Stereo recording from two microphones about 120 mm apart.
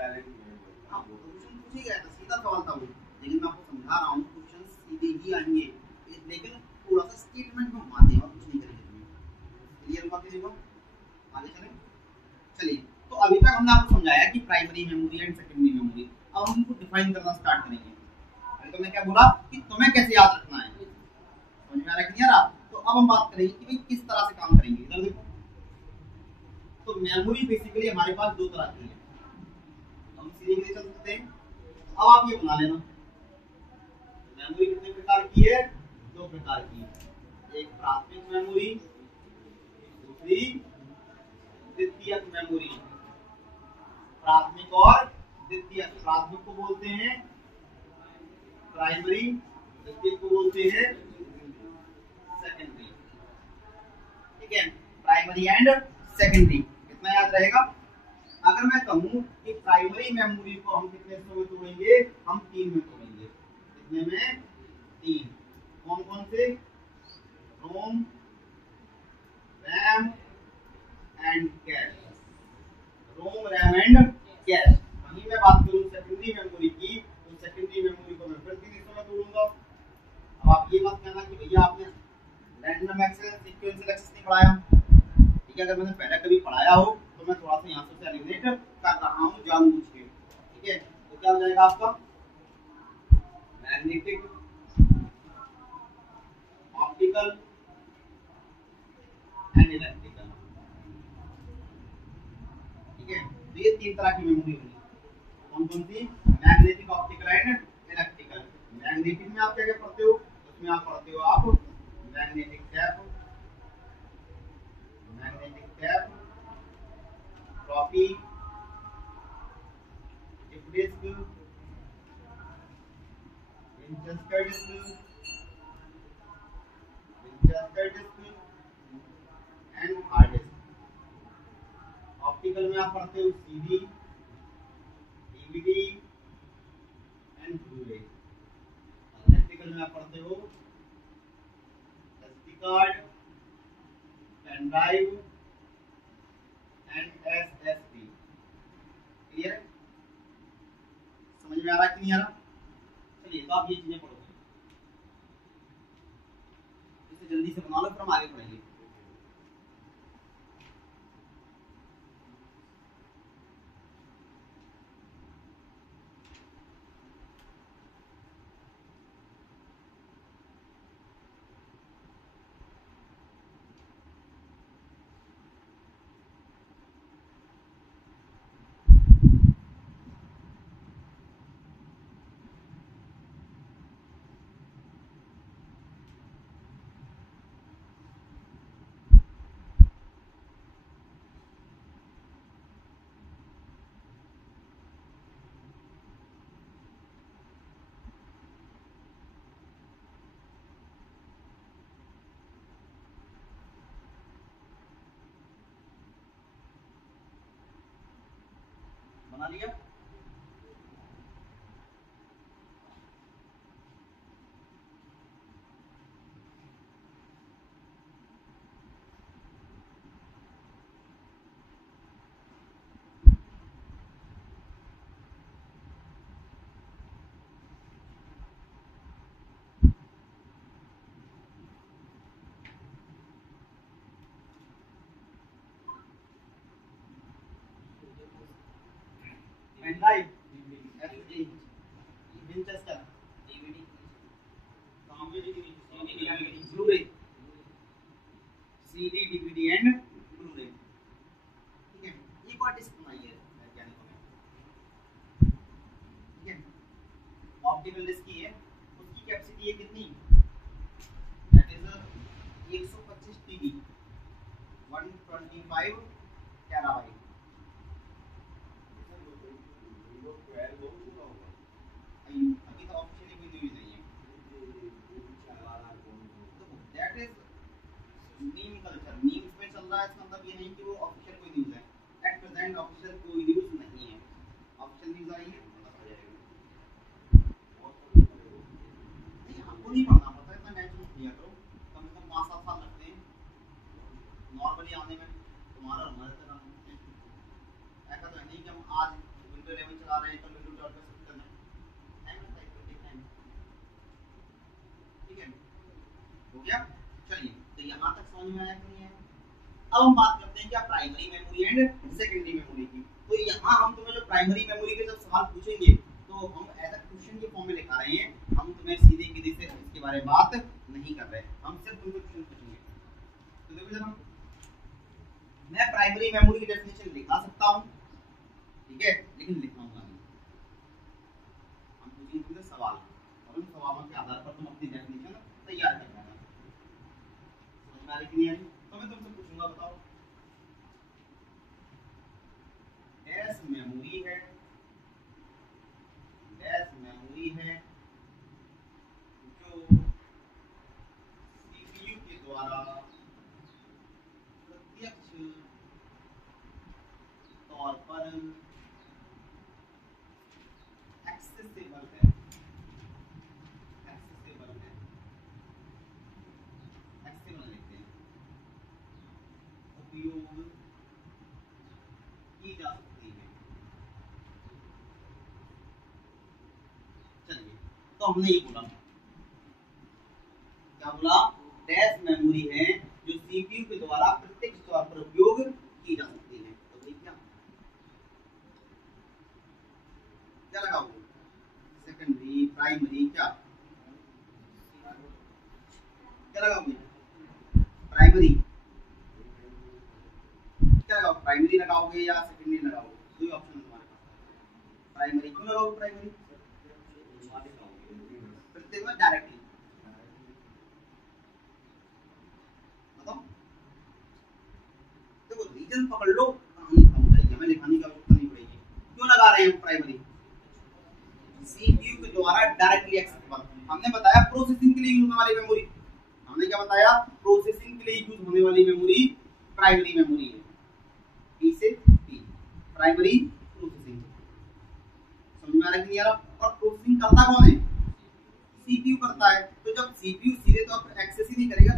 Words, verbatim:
हाँ वो तो क्वेश्चन पूछे गया था, सीधा सवाल था वो, लेकिन मैं आपको समझा रहा हूँ क्वेश्चन सीधे ही आएंगे, लेकिन थोड़ा सा स्टेटमेंट में घुमाते हैं और कुछ नहीं करेंगे। क्लियर हुआ किसी को? आगे चलें। चलिए, तो अभी तक हमने आपको समझाया कि primary memory and secondary memory. अब हम इनको डिफाइन करना स्टार्ट करेंगे। अभी तो मैं क्या बोला कि तुम्हें कैसे याद रखना है, समझ में आ रहा है? क्लियर? तो अब हम बात करेंगे कि भाई किस तरह से काम करेंगे। इधर देखो, तो मेमोरी बेसिकली हमारे पास दो तरह की है, हम सीधे सीधे चल सकते हैं। अब आप ये बना लेना, मेमोरी कितने प्रकार की है? दो प्रकार की है, एक प्राथमिक मेमोरी, दूसरी द्वितीयक मेमोरी। प्राथमिक और द्वितीयक, प्राथमिक को बोलते हैं प्राइमरी, द्वितीयक को बोलते हैं सेकेंडरी। ठीक है, प्राइमरी एंड सेकेंडरी। कितना याद रहेगा? अगर मैं कहूं कि प्राइमरी मेमोरी को हम कितने हिस्सों में तोड़ेंगे? हम तीन में तोड़ेंगे। कितने में? तीन। कौन कौन से? रोम, RAM and cash. Rome, RAM and cash. वहीं मैं बात करूं सेकेंडरी मेमोरी की, तो सेकेंडरी मेमोरी को मैं फिर तीन हिस्सों में तोड़ूंगा। अब आप ये मत कहना कि भैया आपने रैंडम एक्सेस, सीक्वेंशियल एक्सेस नहीं पढ़ाया। ठीक है, अगर मैंने पहले कभी पढ़ाया हो तो मैं थोड़ा सा यहाँ से एलिमिनेट कर रहा हूँ जानबूझ के। ठीक है, तो क्या हो जाएगा आपका? Magnetic, optical and electrical. ठीक है, तो ये तीन तरह की मेमोरी होगी। कौन कौन सी? Magnetic, optical and electrical. Magnetic में आप क्या क्या पढ़ते हो? उसमें आप पढ़ते हो आप magnetic tap, magnetic tap, floppy disk, Winchester disk, Winchester disk and hard disk. Optical में आप पढ़ते हो CD, DVD and Blu-ray. Electrical में आप पढ़ते हो SD card, pen drive and SSD. Clear? समझ में आ रहा है कि नहीं आ रहा? चलिए, तो आप ये चीजें पढ़ोगे, इसे जल्दी से बना लो फिर हम आगे पढ़ेंगे। बना लिया? And live at eight Winchester D V D Blu-ray C D D V D and Blu-ray ठीक है एक और डिस्क बनाइए वैज्ञानिकों ने ठीक है ऑप्टिकल डिस्क की है उसकी कैपेसिटी है कितनी दैट इज एक सौ पच्चीस टीबी एक सौ पच्चीस टेराबाइट अभी तो ऑफिशियली कोई न्यूज़ नहीं है that is meme culture memes में चल रहा है इसका मतलब ये नहीं कि वो ऑफिशियल कोई न्यूज़ है एट प्रेजेंट ऑफिशियल कोई न्यूज़ नहीं है ऑफिशियल न्यूज़ आई है पता चल जाएगा नहीं आपको नहीं पढ़ना पड़ता इतना मैच किया करो कम से कम पाँच सात साल लगते हैं नॉर्मली आने में तुम्हारा हमारे तरह ऐसा तो है नहीं कि हम आज विंडो इलेवन चला रहे हैं कल विंडो ट्वेल्व पे शिफ्ट करना है टाइम लगता है ट्वेंटी टाइम ठीक है हो गया चलिए तो यहाँ तक समझ में आया कि नहीं है अब हम बात करते हैं क्या primary memory and secondary memory की तो यहाँ हम तुम्हें जो प्राइमरी मेमोरी के जब सवाल पूछेंगे तो हम ऐसा क्वेश्चन के फॉर्म में लिखा रहे हैं हम तुम्हें सीधे सीधे से इसके बारे में बात नहीं कर रहे हम सिर्फ तुमसे क्वेश्चन पूछेंगे तो देखो जरा मैं प्राइमरी मेमोरी की डेफिनेशन लिखा सकता हूँ ठीक है लेकिन लिखाऊंगा नहीं हम पूछेंगे तुमसे सवाल और उन सवालों के आधार पर तुम अपनी डेफिनेशन तैयार कर लेना समझ में आ रही कि नहीं आ रही तो मैं तुमसे पूछूंगा बताओ डैश मेमोरी है डैश मेमोरी है जो सीपीयू के द्वारा प्रत्यक्ष तौर पर एक्सेसिबल है एक्सेसिबल है एक्सेसिबल लिखते हैं उपयोग की जा सकती है चलिए तो हमने ये बोला क्या बोला डैश मेमोरी है जो सीपीयू के द्वारा प्रत्यक्ष तौर पर उपयोग की जा सकती है तो भाई क्या क्या लगाओगे सेकेंडरी प्राइमरी क्या क्या लगाओगे प्राइमरी क्या लगाओगे प्राइमरी लगाओगे या सेकेंडरी लगाओगे दो ऑप्शन तुम्हारे पास प्राइमरी क्यों लगाओगे प्राइमरी प्रत्येक में डायरेक्टली बताओ देखो रीजन पकड़ लो कहानी समझ जाएगी हमें लिखाने की आवश्यकता नहीं पड़ेगी क्यों लगा रहे हैं प्राइमरी सीपीयू के द्वारा डायरेक्टली एक्सेसिबल हमने बताया प्रोसेसिंग के लिए यूज होने वाली मेमोरी हमने क्या बताया प्रोसेसिंग के लिए यूज होने वाली मेमोरी प्राइमरी मेमोरी है पी से पी प्राइमरी प्रोसेसिंग समझ में आ रहा है कि नहीं आ रहा और प्रोसेसिंग करता कौन है सीपीयू करता है तो जब सीपीयू सीधे तौर पर एक्सेस ही नहीं करेगा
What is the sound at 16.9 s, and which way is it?
Speech, 15° right (ahead or behind).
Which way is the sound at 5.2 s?
25° left (ahead or behind).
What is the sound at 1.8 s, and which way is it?
A man's voice, 25° left (ahead or behind).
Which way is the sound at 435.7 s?
15° left (ahead or behind).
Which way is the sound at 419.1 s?
25° left (ahead or behind).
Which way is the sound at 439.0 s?
15° left (ahead or behind).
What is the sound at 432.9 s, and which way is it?
Speech, 15° left (ahead or behind).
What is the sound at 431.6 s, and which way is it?
Speech, 10° left (ahead or behind).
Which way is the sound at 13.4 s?
Centre (ahead or behind).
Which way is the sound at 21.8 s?
15° right (ahead or behind).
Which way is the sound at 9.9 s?
25° left (ahead or behind).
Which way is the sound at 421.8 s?
15° left (ahead or behind).